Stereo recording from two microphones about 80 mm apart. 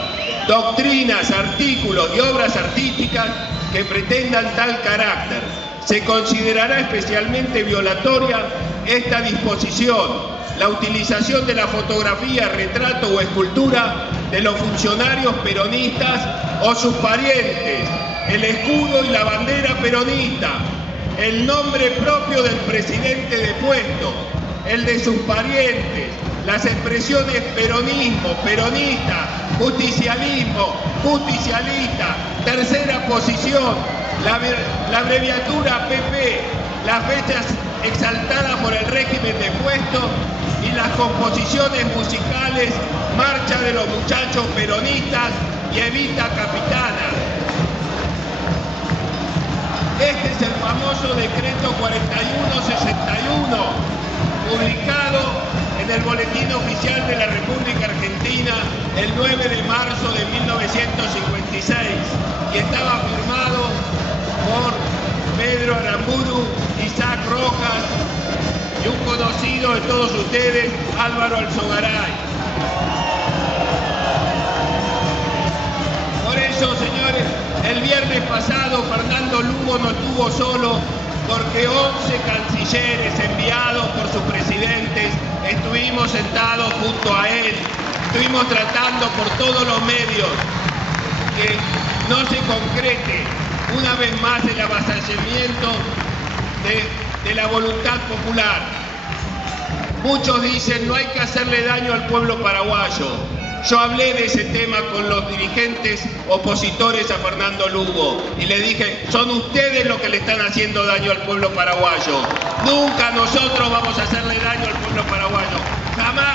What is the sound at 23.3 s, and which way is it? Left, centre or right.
A man's voice, centre.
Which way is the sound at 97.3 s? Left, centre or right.
Centre.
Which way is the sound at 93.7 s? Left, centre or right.
Centre.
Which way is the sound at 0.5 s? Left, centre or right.
Centre.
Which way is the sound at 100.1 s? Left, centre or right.
Centre.